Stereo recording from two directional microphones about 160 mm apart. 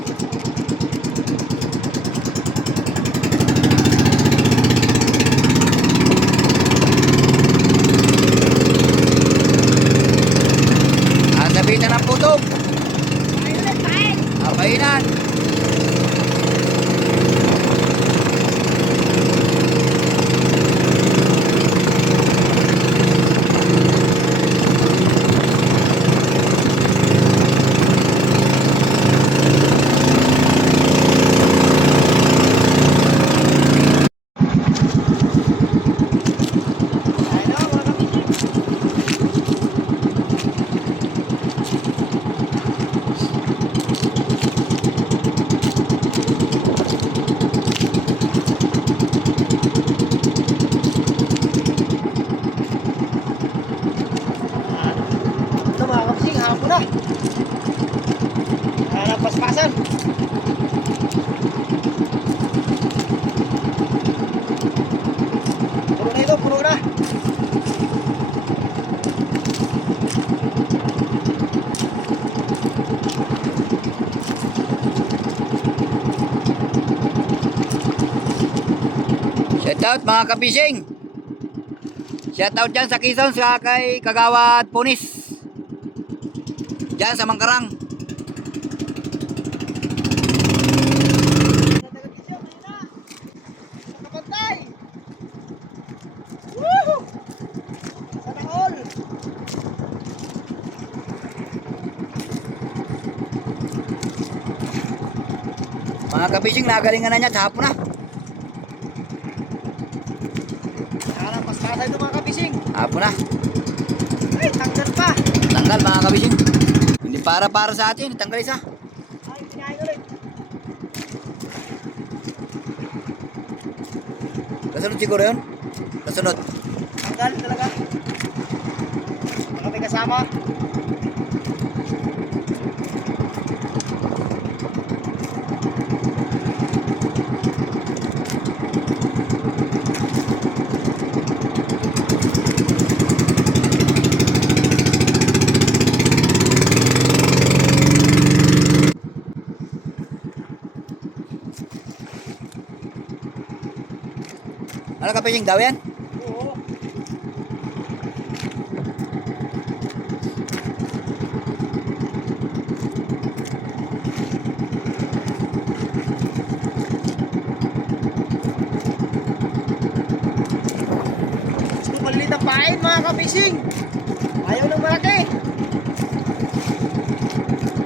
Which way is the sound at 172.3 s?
20° left (ahead or behind).